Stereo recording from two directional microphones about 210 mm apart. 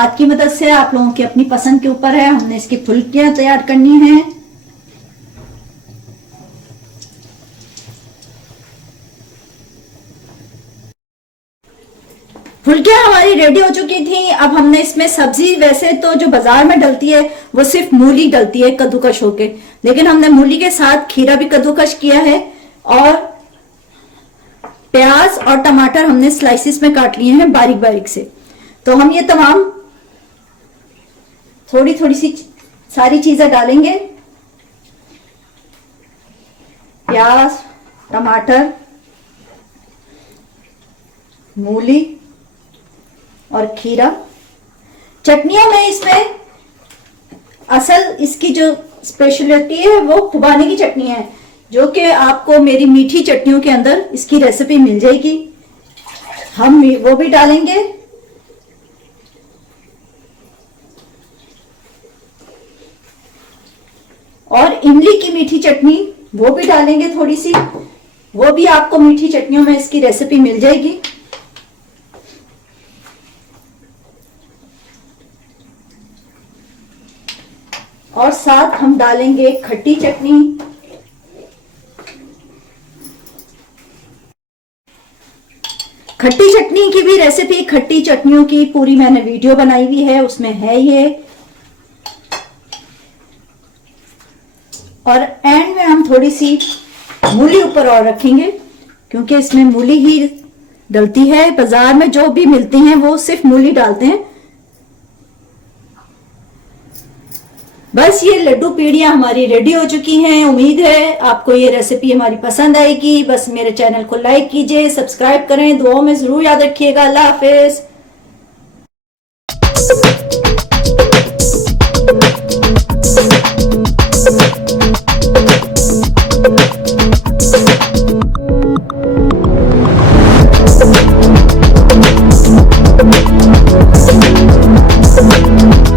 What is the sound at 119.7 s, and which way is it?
Music, centre (ahead or behind).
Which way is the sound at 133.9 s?
Centre (ahead or behind).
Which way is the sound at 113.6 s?
30° left (ahead or behind).